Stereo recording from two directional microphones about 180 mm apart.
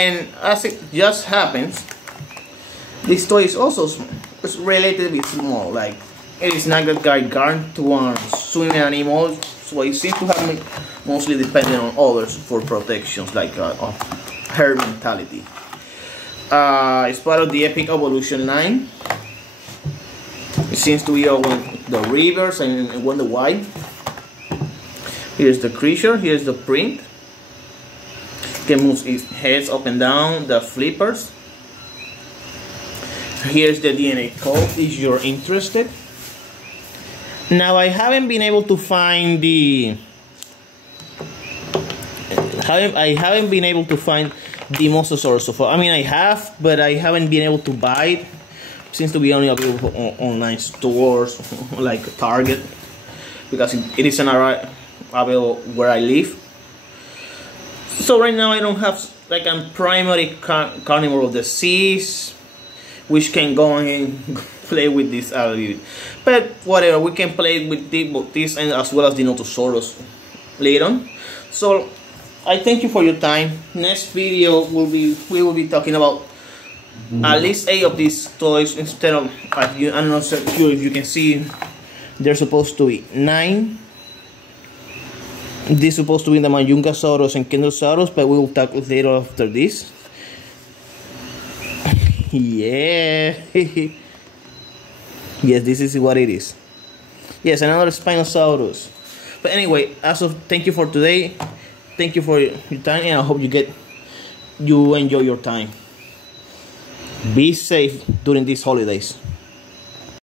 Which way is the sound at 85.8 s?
50° left (ahead or behind).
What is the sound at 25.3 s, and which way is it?
Speech, 10° left (ahead or behind).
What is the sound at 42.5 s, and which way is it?
Speech, 45° left (ahead or behind).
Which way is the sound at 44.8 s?
40° left (ahead or behind).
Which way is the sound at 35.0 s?
40° left (ahead or behind).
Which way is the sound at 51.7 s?
5° right (ahead or behind).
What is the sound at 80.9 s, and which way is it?
Speech, 75° left (ahead or behind).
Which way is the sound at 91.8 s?
40° left (ahead or behind).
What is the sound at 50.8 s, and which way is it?
Speech, 25° left (ahead or behind).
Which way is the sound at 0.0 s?
5° left (ahead or behind).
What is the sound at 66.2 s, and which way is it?
Speech, centre (ahead or behind).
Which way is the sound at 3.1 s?
15° left (ahead or behind).